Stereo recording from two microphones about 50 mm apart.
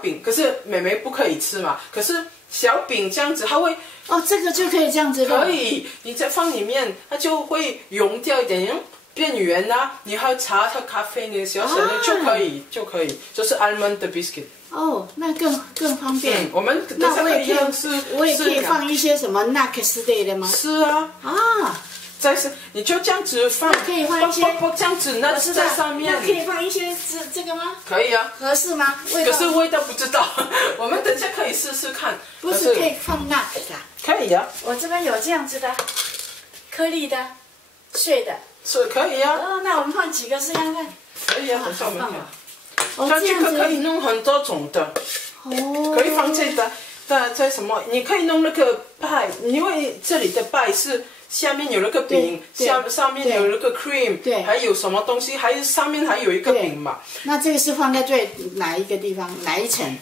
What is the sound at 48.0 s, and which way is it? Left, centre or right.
A woman's voice, centre.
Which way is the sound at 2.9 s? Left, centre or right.
Centre.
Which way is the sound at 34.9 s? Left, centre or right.
Right.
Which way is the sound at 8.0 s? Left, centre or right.
Centre.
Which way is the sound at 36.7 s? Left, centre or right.
Centre.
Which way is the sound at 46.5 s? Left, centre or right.
Centre.